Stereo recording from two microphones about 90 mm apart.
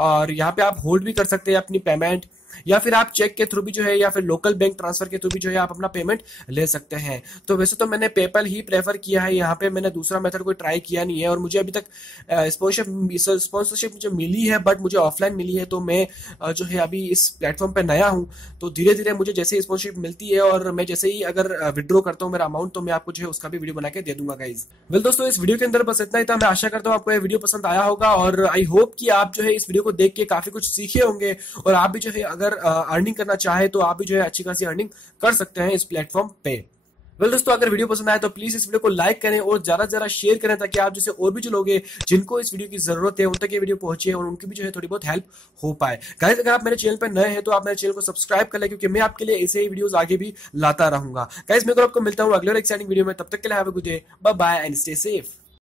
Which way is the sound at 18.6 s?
5° left (ahead or behind).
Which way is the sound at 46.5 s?
15° left (ahead or behind).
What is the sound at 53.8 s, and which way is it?
A man's voice, 15° left (ahead or behind).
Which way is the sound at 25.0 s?
20° left (ahead or behind).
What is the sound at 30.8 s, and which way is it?
Speech, 10° left (ahead or behind).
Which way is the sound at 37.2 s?
20° left (ahead or behind).